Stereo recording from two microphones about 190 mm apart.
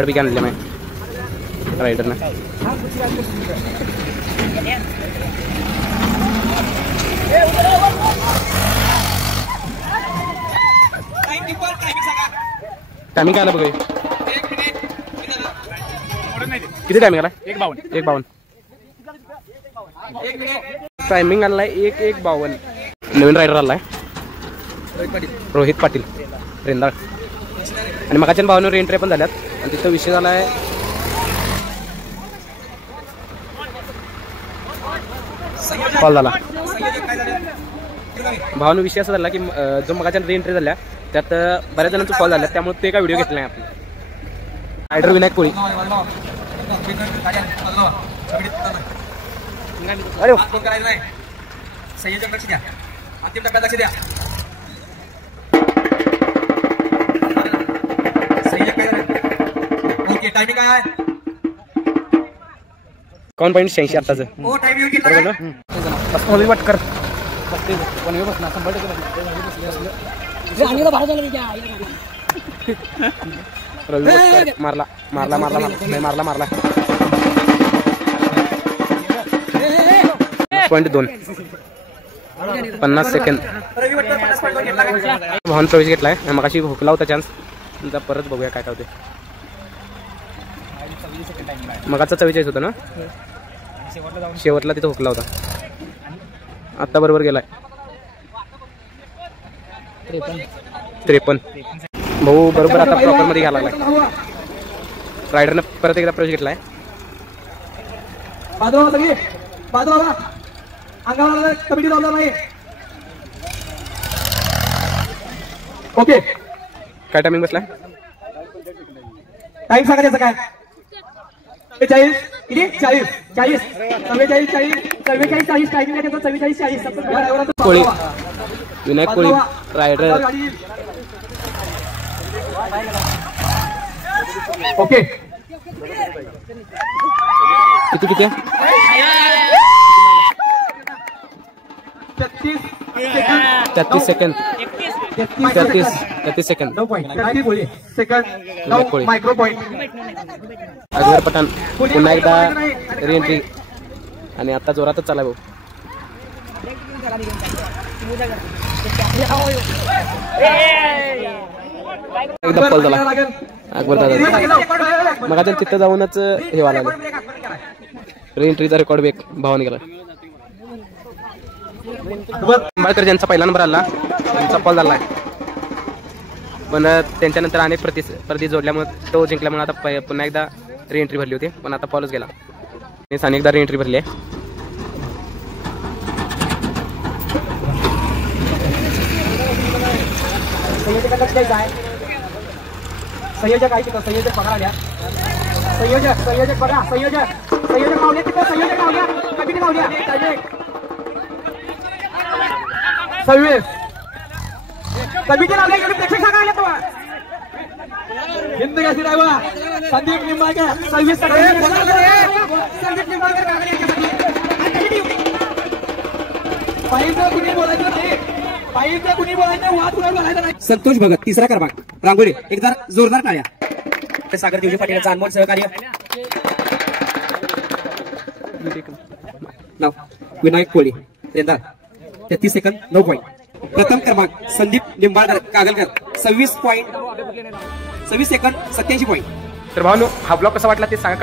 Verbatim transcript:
പഠിപ്പിക്കാനല്ലേ may റൈഡറിനെ. Timing क्या लगे? किती टाइमिंग आला? एक बावन. एक बावन टाइमिंग आला एक एक बावन. नवीन रायडर आलाय रोहित पाटील रेंदाळ. आणि मगाच्या बावनवर एंट्री पण झाल्यात. आणि तिथं विषय झालाय कॉल झाला भावना. विषय असा झाला की जो मगाच्या एंट्री झाल्या त्यात बऱ्याच जणांचा कॉल झाला, त्यामुळे ते काय व्हिडिओ घेतला नाही आपण. रायडर विनायक कोळी. अरे संयोजक लक्ष द्या, अंतिम टप्प्यात लक्ष द्या. ओके टाइमिंग काय आहे? कोण पॉईंट शहाऐंशी आताचं. हो टाइमिंग घेतला ना बस ओली वाट कर बसते पण हे बस ना शंभर टक्के मारला मारला मारला मारला मारला पॉईंट दोन पन्नास सेकंड भावना प्रवेश घेतलाय. मग अशी हुकला होता चान्स. तुमचा परत बघूया काय काय होते. मगाचा चव्वेचाळीस होता ना शेवटला तिथं हुकला होता. आता बरोबर गेलाय त्रेपन्न. भाऊ बरोबर आता प्रॉपर मध्ये घ्यायला लागलाय. रायडरनं परत एकदा प्रवेश घेतलाय. ओके काय टायमिंग बसला? टाइम सांगा त्याचा काय? चाळीस किती? चाळीस चाळीस चव्वेचाळीस चाळीस चव्वेचाळीस चाळीस टायमिंग आहे त्याचा. चव्वेचाळीस चाळीस कोळी विनायक कोळी रायडर. ओके किती किती? तेहतीस सेकंड तेहतीस तेहतीस सेकंड मायक्रो पॉइंट. अजगर पठाण पुन्हा एकदा रिएंट्री आणि आता जोरातच चालाय भाऊ. एकदा पल झाला अकबर दादा. मग आता तिथं जाऊनच हे व्हायला रिएंट्रीचा रेकॉर्ड बेक भावाने गेला. निंबाळकर ज्यांचा पहिला नंबर आला त्यांचा पॉल झाला आहे, पण त्यांच्यानंतर अनेक प्रति प्रति जोडल्यामुळे तो जिंकल्यामुळे आता पुन्हा एकदा रिएंट्री भरली होती, पण आता पॉलच गेला. अनेकदा रिएंट्री भरली आहे. संयोजक आहे तिथं, संयोजक बघा आल्या. संयोजक संयोजक बघा संयोजक संयोजक मावल्या तिथं, संयोजक मावल्या कधी मावल्या सव्वीस कमिटी लावल्या गेली. प्रेक्षक सांगा आल्या तो हिंद गासी ड्रायव्हर संदीप निंबाळकर सव्वीस संदीप निंबाळकर पाहिजे कुणी बोलायचं नाही, पाहिजे कुणी बोलायचं वाद कुणाला बोलायचं नाही. संतोष भगत तिसरा क्रमांक रांगोळी एकदा जोरदार टाळ्या. सागर देवजी पाटीलचं अनमोल सहकार्य. नाव विनायक कोळी रेंदाळ तेहतीस सेकंद नऊ पॉईंट. प्रथम क्रमांक संदीप निंबाळकर कागलकर सव्वीस पॉईंट सव्वीस सेकंद सत्याऐंशी पॉईंट. तर भावनो हा ब्लॉग कसा वाटला ते सांगा.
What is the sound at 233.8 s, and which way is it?
Speech, 45° right (ahead or behind).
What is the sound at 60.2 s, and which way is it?
Speech, 65° right (ahead or behind).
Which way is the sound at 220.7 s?
55° right (ahead or behind).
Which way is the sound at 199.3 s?
10° left (ahead or behind).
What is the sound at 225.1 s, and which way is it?
Speech, 55° right (ahead or behind).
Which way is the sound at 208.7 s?
25° left (ahead or behind).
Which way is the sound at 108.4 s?
15° left (ahead or behind).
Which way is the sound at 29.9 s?
25° left (ahead or behind).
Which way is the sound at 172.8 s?
10° right (ahead or behind).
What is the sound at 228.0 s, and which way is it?
Bird, 55° left (ahead or behind).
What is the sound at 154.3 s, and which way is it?
Speech, 25° right (ahead or behind).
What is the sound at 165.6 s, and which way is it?
Speech, 25° right (ahead or behind).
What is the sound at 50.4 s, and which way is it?
A man's voice, 65° right (ahead or behind).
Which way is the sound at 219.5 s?
40° left (ahead or behind).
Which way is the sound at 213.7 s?
60° left (ahead or behind).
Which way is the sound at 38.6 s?
5° right (ahead or behind).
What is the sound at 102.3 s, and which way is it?
Speech, 15° right (ahead or behind).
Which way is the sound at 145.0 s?
30° left (ahead or behind).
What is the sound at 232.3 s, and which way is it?
Speech, 60° right (ahead or behind).